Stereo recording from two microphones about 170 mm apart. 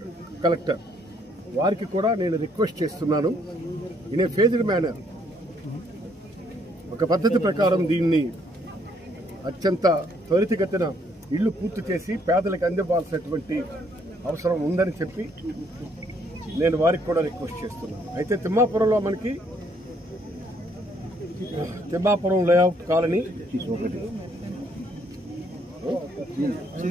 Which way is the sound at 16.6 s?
15° right (ahead or behind).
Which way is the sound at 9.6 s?
25° right (ahead or behind).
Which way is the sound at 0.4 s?
25° right (ahead or behind).